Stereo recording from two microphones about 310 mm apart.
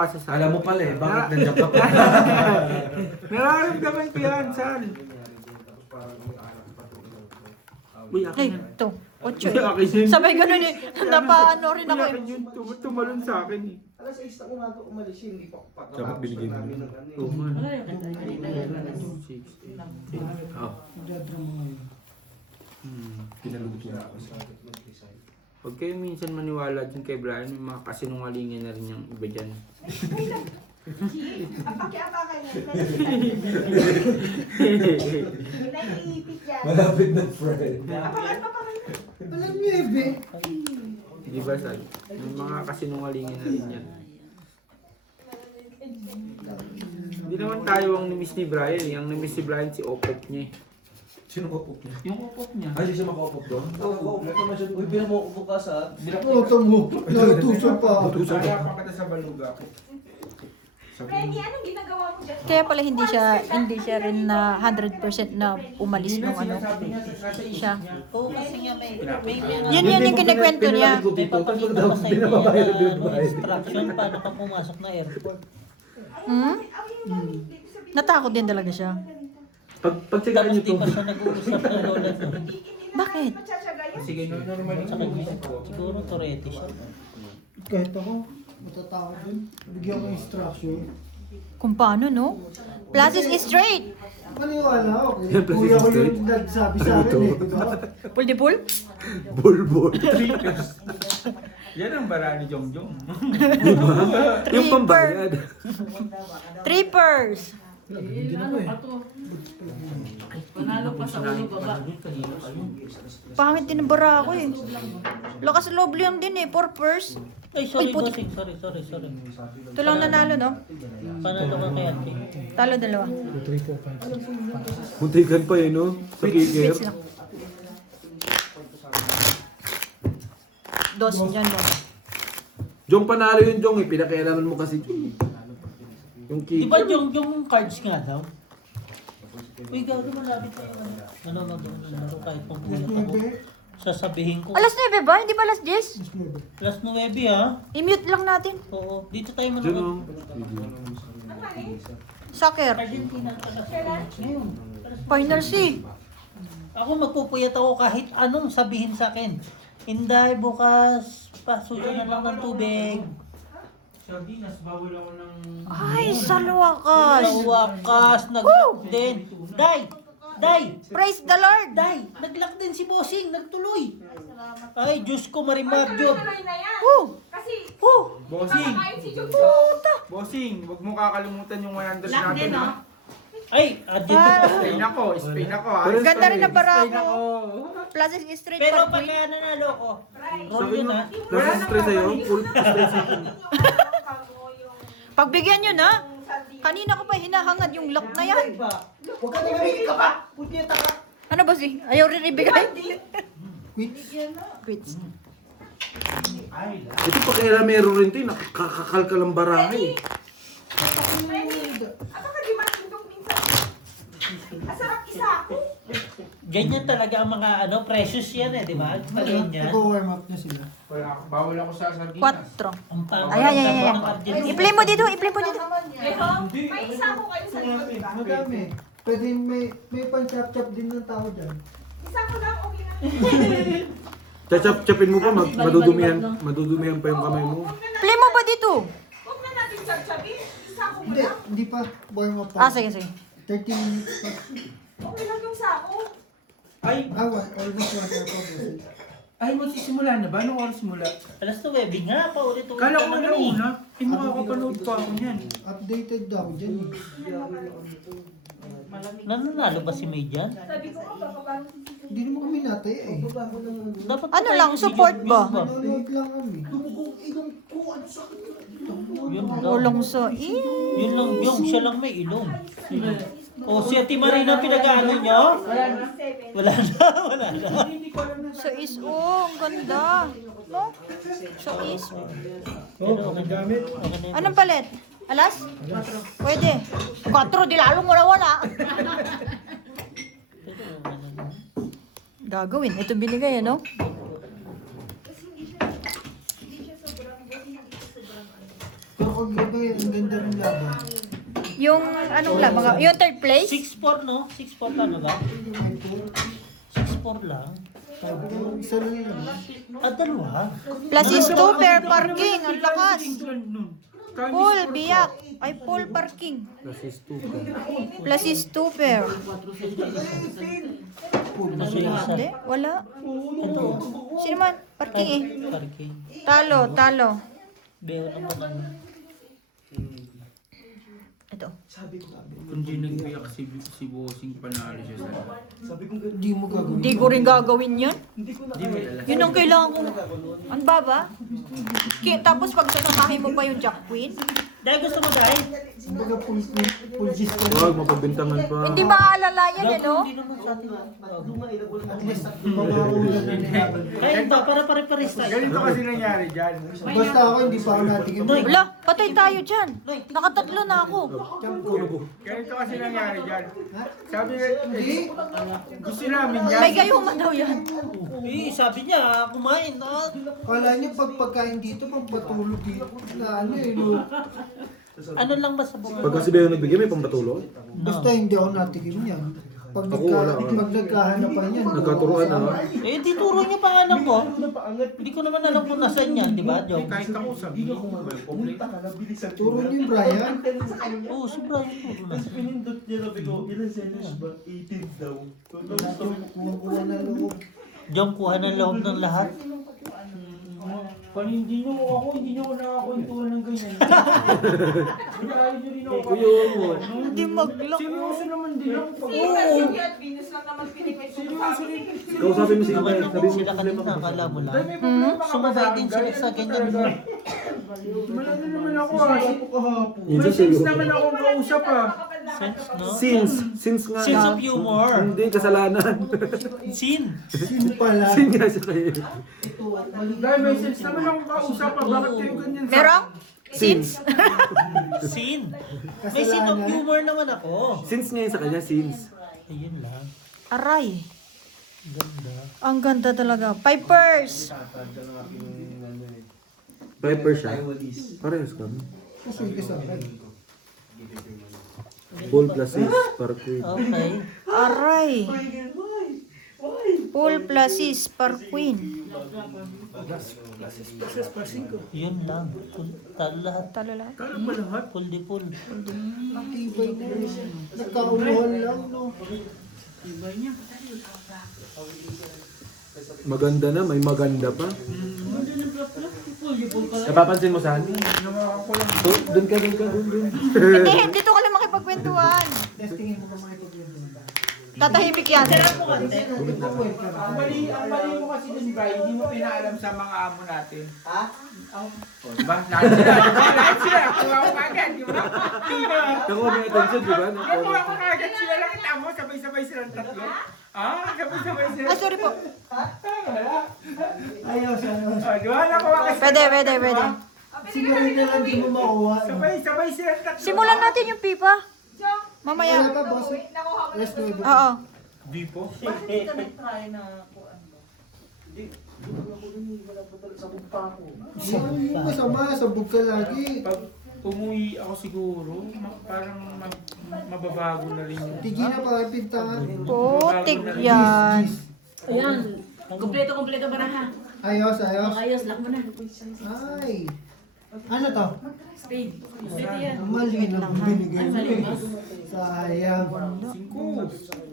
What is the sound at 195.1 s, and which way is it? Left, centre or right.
A woman's voice, right.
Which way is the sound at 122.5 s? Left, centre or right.
Right.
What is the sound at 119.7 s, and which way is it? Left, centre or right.
A woman's voice, right.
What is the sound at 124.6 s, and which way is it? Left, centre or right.
A man's voice, centre.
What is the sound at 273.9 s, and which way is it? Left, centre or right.
Speech, centre.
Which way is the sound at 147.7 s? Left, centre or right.
Centre.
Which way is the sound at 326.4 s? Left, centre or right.
Right.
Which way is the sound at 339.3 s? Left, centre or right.
Right.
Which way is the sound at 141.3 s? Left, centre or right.
Left.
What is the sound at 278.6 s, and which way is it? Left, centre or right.
A woman's voice, centre.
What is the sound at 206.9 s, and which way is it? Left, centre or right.
Speech, centre.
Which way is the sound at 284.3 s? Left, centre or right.
Right.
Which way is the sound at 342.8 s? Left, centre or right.
Centre.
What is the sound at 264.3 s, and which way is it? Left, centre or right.
A woman's voice, centre.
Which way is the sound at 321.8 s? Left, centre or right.
Centre.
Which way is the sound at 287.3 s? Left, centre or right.
Right.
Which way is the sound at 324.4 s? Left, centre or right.
Right.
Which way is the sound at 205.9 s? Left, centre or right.
Centre.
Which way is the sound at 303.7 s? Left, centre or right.
Centre.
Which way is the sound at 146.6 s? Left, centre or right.
Left.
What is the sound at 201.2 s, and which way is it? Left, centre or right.
A woman's voice, right.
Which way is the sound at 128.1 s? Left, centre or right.
Centre.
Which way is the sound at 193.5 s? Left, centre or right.
Right.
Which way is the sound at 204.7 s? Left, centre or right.
Centre.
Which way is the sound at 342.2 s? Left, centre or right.
Right.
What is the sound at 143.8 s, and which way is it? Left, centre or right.
A woman's voice, centre.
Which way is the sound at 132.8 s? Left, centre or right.
Centre.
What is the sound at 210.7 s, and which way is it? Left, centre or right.
Shuffling cards, centre.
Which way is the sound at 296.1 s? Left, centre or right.
Centre.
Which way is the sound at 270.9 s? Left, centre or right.
Centre.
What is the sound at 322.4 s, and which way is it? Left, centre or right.
Speech, right.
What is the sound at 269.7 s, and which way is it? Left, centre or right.
A woman's voice, centre.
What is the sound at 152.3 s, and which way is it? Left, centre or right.
A woman's voice, centre.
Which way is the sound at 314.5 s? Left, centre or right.
Right.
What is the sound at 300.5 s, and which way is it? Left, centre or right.
A woman's voice, centre.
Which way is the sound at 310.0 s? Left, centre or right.
Left.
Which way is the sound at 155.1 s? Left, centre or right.
Centre.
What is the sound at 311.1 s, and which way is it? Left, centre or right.
Speech, centre.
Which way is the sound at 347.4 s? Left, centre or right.
Centre.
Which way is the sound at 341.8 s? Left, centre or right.
Centre.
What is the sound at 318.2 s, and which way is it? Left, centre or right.
Speech, right.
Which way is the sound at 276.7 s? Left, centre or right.
Left.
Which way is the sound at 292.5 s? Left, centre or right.
Right.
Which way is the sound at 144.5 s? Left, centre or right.
Centre.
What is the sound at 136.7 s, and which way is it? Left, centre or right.
Speech, left.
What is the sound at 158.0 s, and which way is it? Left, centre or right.
A woman's voice, left.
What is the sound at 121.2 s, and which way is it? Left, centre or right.
Speech, centre.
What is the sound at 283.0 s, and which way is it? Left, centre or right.
A woman's voice, right.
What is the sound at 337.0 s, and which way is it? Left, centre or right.
Speech, right.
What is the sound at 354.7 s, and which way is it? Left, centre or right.
Speech, left.